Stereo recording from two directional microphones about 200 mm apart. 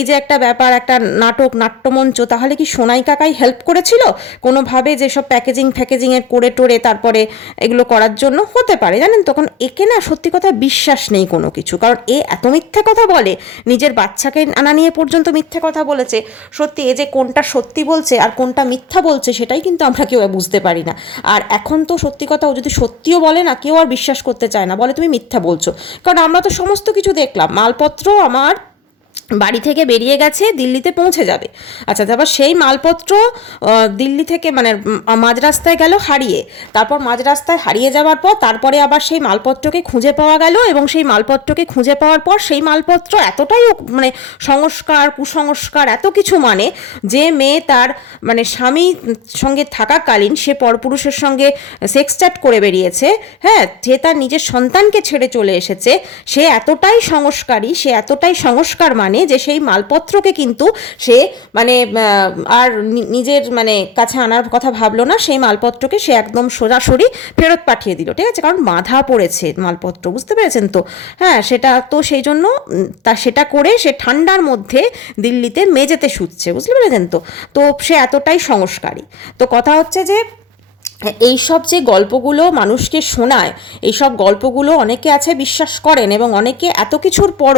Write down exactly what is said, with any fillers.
এই যে একটা ব্যাপার, একটা নাটক নাট্যমঞ্চ, তাহলে কি সোনাই কাকাই হেল্প করেছিল কোনোভাবে যেসব প্যাকেজিং ফ্যাকেজিংয়ের করে টোরে তারপরে এগুলো করার জন্য? হতে পারে, জানেন। তখন একে না সত্যি কথা বিশ্বাস নেই কোনো কিছু, কারণ এ এত মিথ্যে কথা বলে, নিজের বাচ্চাকে আনা নিয়ে পর্যন্ত মিথ্যে কথা বলেছে। সত্যি এ যে কোনটা সত্যি বলছে আর কোনটা মিথ্যা বলছে সেটাই কিন্তু আমরা কেউ বুঝতে পারি না। আর এখন তো সত্যি কথা ও যদি সত্যিও বলে না, কেউ আর বিশ্বাস করতে চায় না, বলে তুমি মিথ্যা বলছো। কারণ আমরা তো সমস্ত কিছু দেখলাম, মালপত্র আমার বাড়ি থেকে বেরিয়ে গেছে, দিল্লিতে পৌঁছে যাবে। আচ্ছা, তারপর সেই মালপত্র দিল্লি থেকে মানে মাঝ রাস্তায় গেল হারিয়ে, তারপর মাঝ রাস্তায় হারিয়ে যাওয়ার পর তারপরে আবার সেই মালপত্রকে খুঁজে পাওয়া গেল, এবং সেই মালপত্রকে খুঁজে পাওয়ার পর সেই মালপত্র এতটাই মানে সংস্কার কুসংস্কার এত কিছু, মানে যে মেয়ে তার মানে স্বামীর সঙ্গে থাকাকালীন সে পরপুরুষের সঙ্গে সেক্স চ্যাট করে বেরিয়েছে, হ্যাঁ, যে তার নিজের সন্তানকে ছেড়ে চলে এসেছে, সে এতটাই সংস্কারী, সে এতটাই সংস্কার মানে যে সেই মালপত্রকে কিন্তু সে মানে আর নিজের মানে কাছে আনার কথা ভাবলো না, সেই মালপত্রকে সে একদম সরাসরি ফেরত পাঠিয়ে দিল, ঠিক আছে, কারণ বাঁধা পড়েছে মালপত্র, বুঝতে পেরেছেন তো? হ্যাঁ, সেটা তো সেই জন্য তা সেটা করে সে ঠান্ডার মধ্যে দিল্লিতে মেঝেতে শুচ্ছে, বুঝতে পেরেছেন তো? তো সে এতটাই সংস্কারী। তো কথা হচ্ছে যে এইসব যে গল্পগুলো মানুষকে শোনায়, এইসব গল্পগুলো অনেকে আছে বিশ্বাস করেন, এবং অনেকে এত কিছুর পর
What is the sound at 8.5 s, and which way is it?
A woman's voice, 30° left (ahead or behind).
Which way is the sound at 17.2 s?
10° left (ahead or behind).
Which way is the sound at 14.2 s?
35° left (ahead or behind).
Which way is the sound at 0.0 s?
30° left (ahead or behind).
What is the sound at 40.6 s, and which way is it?
Speech, 60° left (ahead or behind).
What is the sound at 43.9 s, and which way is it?
A woman's voice, 60° left (ahead or behind).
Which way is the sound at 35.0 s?
55° left (ahead or behind).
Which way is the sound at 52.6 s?
55° left (ahead or behind).